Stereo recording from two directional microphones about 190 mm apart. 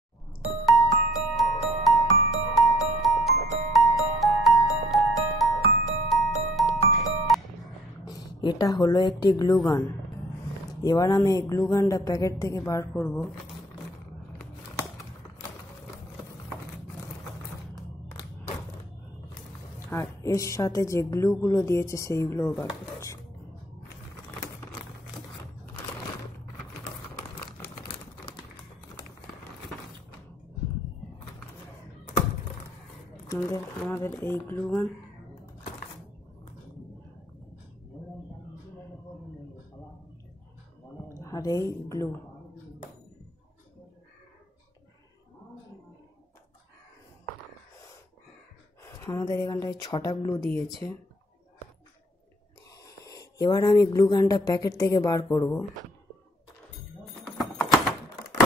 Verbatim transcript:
এটা হলো একটি গ্লু গান। এবার আমি এই গ্লু গানটা প্যাকেট থেকে বার করব। আর এর সাথে যে গ্লুগুলো দিয়েছে সেইগুলোও বার করছি। আমাদের আমাদের এই গ্লু গান আর এই গ্লু আমাদের এখানটায় ছটা গ্লু দিয়েছে। এবার আমি গ্লু গানটা প্যাকেট থেকে বার করব।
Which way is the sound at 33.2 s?
15° left (ahead or behind).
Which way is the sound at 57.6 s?
Centre (ahead or behind).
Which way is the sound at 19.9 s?
15° left (ahead or behind).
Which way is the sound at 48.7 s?
15° left (ahead or behind).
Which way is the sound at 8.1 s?
20° left (ahead or behind).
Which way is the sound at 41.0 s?
15° left (ahead or behind).